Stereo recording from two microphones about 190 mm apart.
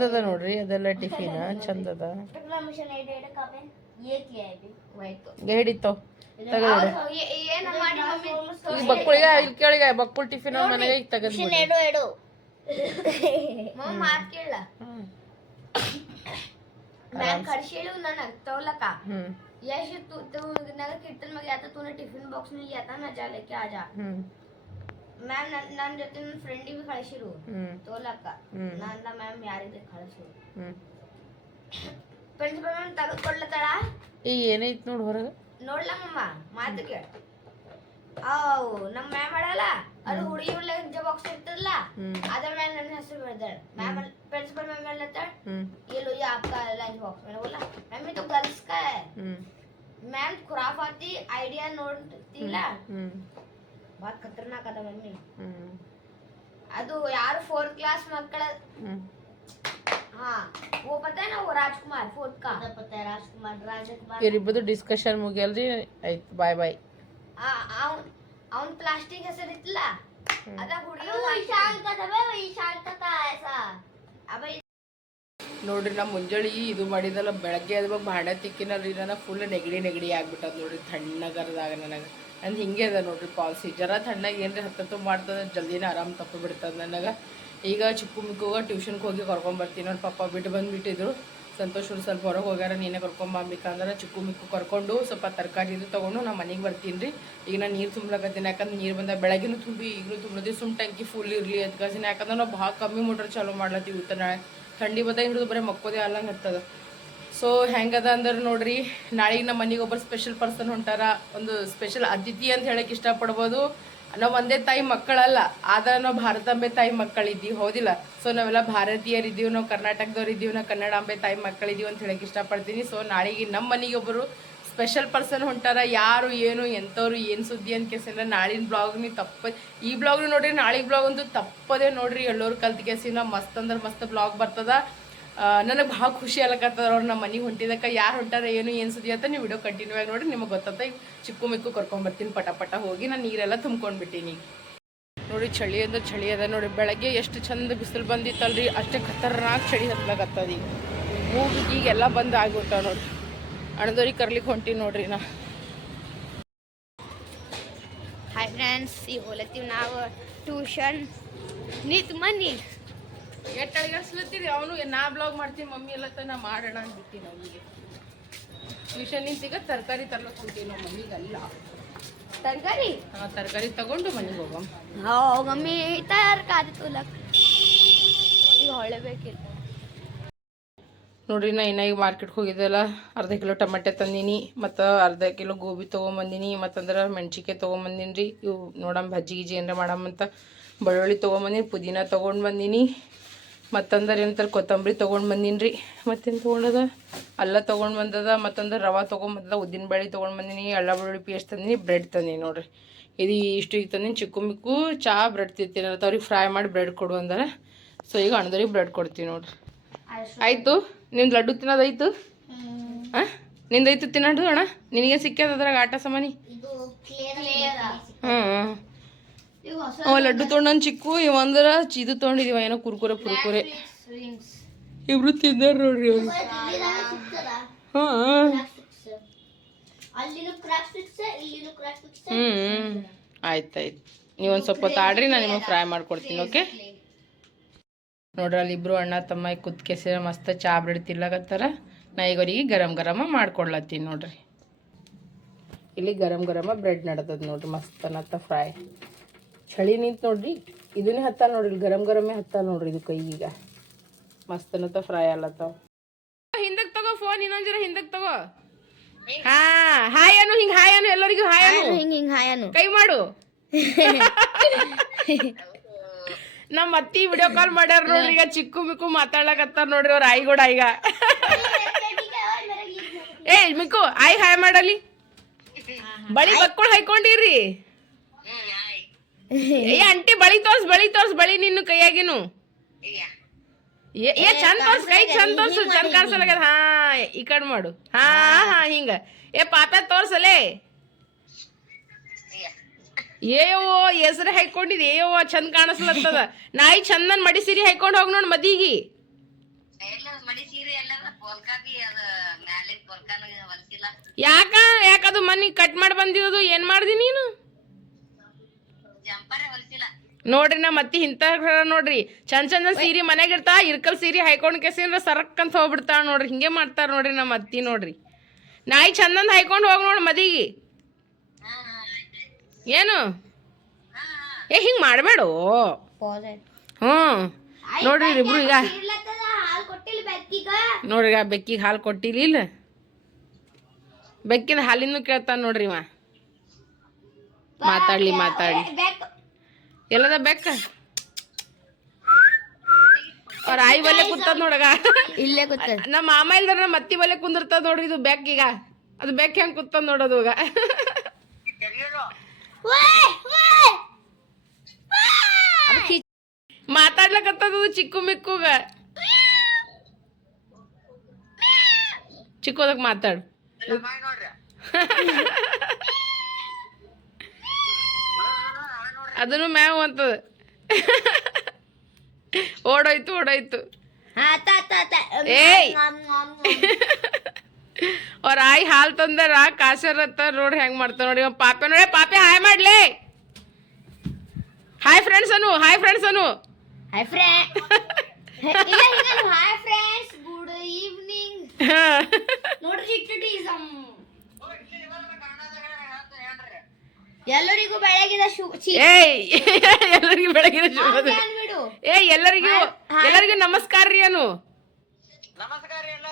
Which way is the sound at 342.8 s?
70° left (ahead or behind).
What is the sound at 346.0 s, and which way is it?
Speech, 15° right (ahead or behind).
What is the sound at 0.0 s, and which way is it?
Speech, 15° right (ahead or behind).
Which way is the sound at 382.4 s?
5° right (ahead or behind).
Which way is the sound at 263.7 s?
60° left (ahead or behind).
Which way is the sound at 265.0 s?
20° right (ahead or behind).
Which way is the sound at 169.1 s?
10° right (ahead or behind).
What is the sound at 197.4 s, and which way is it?
A woman's voice, centre (ahead or behind).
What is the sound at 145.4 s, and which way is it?
A woman's voice, 5° left (ahead or behind).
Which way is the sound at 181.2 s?
5° right (ahead or behind).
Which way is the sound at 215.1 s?
15° left (ahead or behind).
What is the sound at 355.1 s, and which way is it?
Baby cry, 35° left (ahead or behind).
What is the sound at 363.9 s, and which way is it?
A man's voice, 10° left (ahead or behind).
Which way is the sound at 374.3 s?
70° left (ahead or behind).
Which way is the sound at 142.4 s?
Centre (ahead or behind).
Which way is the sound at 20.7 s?
5° right (ahead or behind).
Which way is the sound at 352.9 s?
30° left (ahead or behind).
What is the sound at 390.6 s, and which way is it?
Child singing, 40° left (ahead or behind).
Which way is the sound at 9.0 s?
15° right (ahead or behind).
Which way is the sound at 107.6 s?
Centre (ahead or behind).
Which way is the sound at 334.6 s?
Centre (ahead or behind).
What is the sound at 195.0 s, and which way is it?
Speech, 20° right (ahead or behind).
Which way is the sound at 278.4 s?
30° left (ahead or behind).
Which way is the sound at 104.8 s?
Centre (ahead or behind).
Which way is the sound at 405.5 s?
25° left (ahead or behind).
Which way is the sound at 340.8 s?
90° left.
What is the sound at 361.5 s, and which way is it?
Goat, 70° left (ahead or behind).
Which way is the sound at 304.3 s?
10° right (ahead or behind).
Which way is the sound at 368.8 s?
10° left (ahead or behind).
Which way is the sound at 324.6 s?
5° right (ahead or behind).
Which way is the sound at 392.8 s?
65° left (ahead or behind).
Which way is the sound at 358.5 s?
5° right (ahead or behind).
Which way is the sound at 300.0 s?
25° left (ahead or behind).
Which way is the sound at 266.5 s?
15° right (ahead or behind).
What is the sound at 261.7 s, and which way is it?
Speech, 60° left (ahead or behind).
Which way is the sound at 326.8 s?
Centre (ahead or behind).